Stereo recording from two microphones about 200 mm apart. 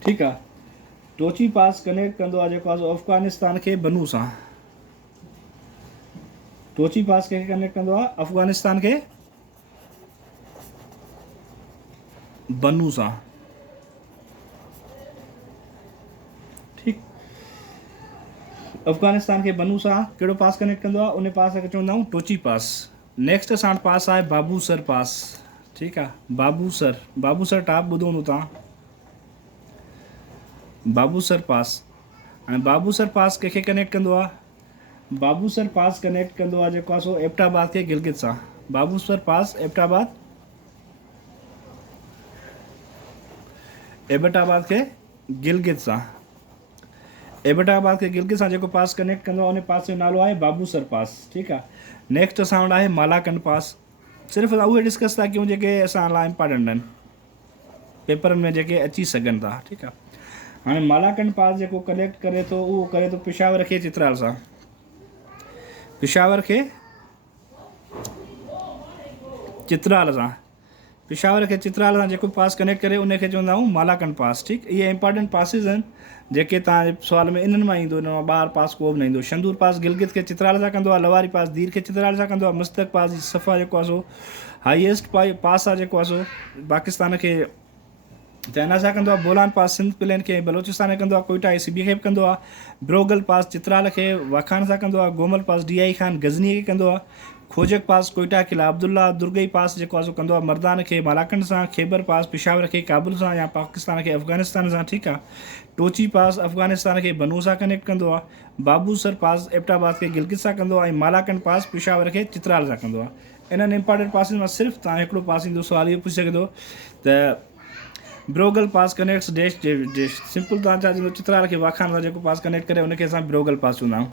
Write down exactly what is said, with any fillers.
ठीक है। टोची पास कनेक्ट कंदो आहे जेको आहे अफ़गानिस्तान के बनू सां। टोची पास के कनेक्ट कंदो आहे अफ़गानिस्तान के बनू सां। ठीक, अफ़गानिस्तान के बनू सां कहिड़ो पास कनेक्ट कंदो आहे, उन पास खे चवंदा आहियूं टोची पास। नेक्स्ट साण पास आहे बाबूसर पास। ठीक है, बाबूसर बाबूसर टाप ॿुधो हूंदो तव्हां, बाबूसर पास। हाणे बाबूसर पास कंहिंखे कनेक्ट कंदो आहे, बाबूसर पास कनेक्ट कंदो आहे जेको आहे सो एबटाबाद के गिलगित सां। बाबूसर पास एबटाबाद एबटाबाद के गिलगित सां। एबटाबाद के गिलगित सां जेको पास कनेक्ट कंदो आहे उन पास जो नालो आहे बाबूसर पास। ठीक आहे। नेक्स्ट असां वटि आहे मालाकंड पास। सिर्फ़ु उहे डिस्कस था कयूं जेके असां लाइ इम्पॉर्टेंट आहिनि, पेपरनि में जेके अची सघनि था। ठीकु आहे। हाणे मालाकंड पास जेको कनेक्ट करे थो उहो करे थो पिशावर खे चित्राल सां। पिशावर खे चित्राल सां पिशावर खे चित्राल सां जेको पास कनेक्ट करे उनखे चवंदा आहियूं मालाकंड पास। ठीकु, इहे इंपॉर्टेंट पासिस आहिनि जेके तव्हांजे सुवाल में इन्हनि मां ईंदो, इन मां ॿाहिरि पास को बि न ईंदो। शंदूर पास गिलगित खे चित्राल सां कंदो आहे, लवारी पास दीर खे चित्राल सां कंदो आहे, मुस्तक पास सफ़ा जेको आहे सो हाईएस्ट पास आहे जेको आहे सो पाकिस्तान खे चाइना सां कंदो आहे, बोलान पास सिंध प्लेन खे बलोचिस्तान खे कंदो आहे, कोयटा सीबी खे बि कंदो आहे, ब्रोगल पास चित्राल खे वाखान सां कंदो आहे, गोमल पास डी आई खान गज़नी खे कंदो आहे, खोजक पास कोयटा किला अब्दुल्ला, दुर्गई पास जेको आहे सो कंदो आहे मर्दान खे मालाकंड सां, खैबर पास पिशावर खे काबुल सां या पाकिस्तान खे अफ़गानिस्तान सां। ठीकु आहे। टोची पास अफ़गानिस्तान खे बनू सां कनेक्ट कंदो आहे, बाबूसर पास एबटाबाद खे गिलगित सां कंदो आहे, ऐं मालाकंड पास पिशावर खे चित्राल सां कंदो आहे। इन्हनि इंपॉर्टेंट पासिस मां सिर्फ़ु तव्हां हिकिड़ो पास ईंदो, सुवाल इहो पुछी सघंदो त ब्रोगल पास कनेक्ट्स डेश डेश सिंपल तव्हां छा चवंदो, चित्राल खे वाखान सां जेको पास कनेक्ट करे उनखे असां ब्रोगल पास चवंदा आहियूं।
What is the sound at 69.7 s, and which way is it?
Speech, 55° right (ahead or behind).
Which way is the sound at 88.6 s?
55° right (ahead or behind).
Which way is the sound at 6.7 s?
40° right (ahead or behind).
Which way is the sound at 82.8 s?
55° right (ahead or behind).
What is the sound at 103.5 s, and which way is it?
Speech, 55° right (ahead or behind).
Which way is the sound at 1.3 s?
40° right (ahead or behind).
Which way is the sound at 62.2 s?
40° right (ahead or behind).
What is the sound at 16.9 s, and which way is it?
Speech, 50° right (ahead or behind).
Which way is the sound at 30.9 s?
55° right (ahead or behind).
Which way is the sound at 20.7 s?
45° right (ahead or behind).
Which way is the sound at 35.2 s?
45° right (ahead or behind).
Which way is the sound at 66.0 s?
55° right (ahead or behind).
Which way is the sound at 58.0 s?
55° right (ahead or behind).